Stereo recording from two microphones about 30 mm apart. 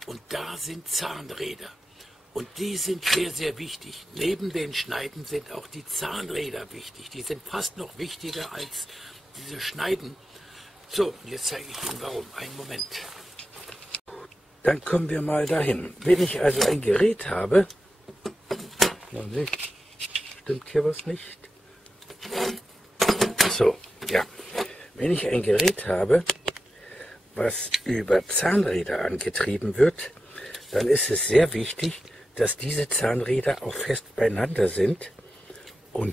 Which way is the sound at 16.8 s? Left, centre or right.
Left.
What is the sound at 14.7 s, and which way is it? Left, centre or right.
Speech, left.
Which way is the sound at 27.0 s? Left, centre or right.
Left.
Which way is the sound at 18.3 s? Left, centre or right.
Centre.